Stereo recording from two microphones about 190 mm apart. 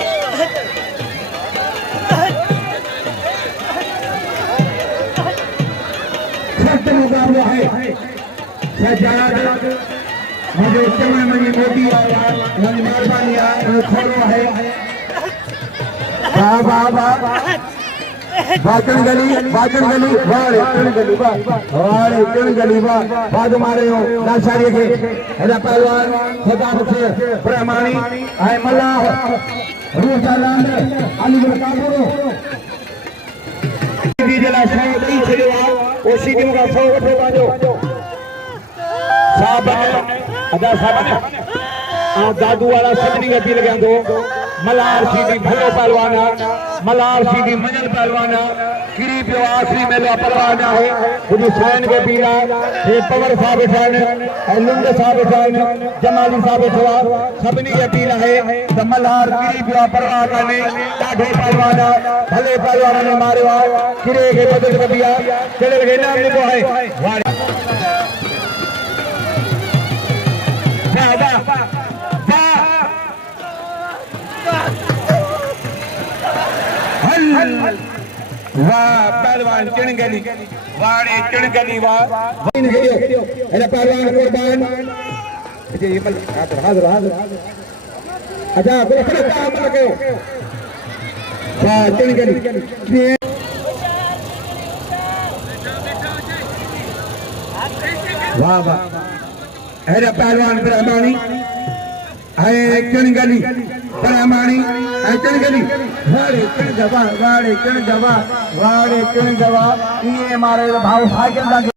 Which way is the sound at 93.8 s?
40° left (ahead or behind).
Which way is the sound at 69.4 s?
30° left (ahead or behind).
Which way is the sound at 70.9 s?
60° right (ahead or behind).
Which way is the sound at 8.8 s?
65° right (ahead or behind).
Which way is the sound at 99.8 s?
55° right (ahead or behind).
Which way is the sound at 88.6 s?
60° left (ahead or behind).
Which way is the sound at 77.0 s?
65° right (ahead or behind).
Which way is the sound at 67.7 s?
25° left (ahead or behind).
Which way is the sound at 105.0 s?
60° right (ahead or behind).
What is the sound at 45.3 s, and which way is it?
A man's voice, 30° right (ahead or behind).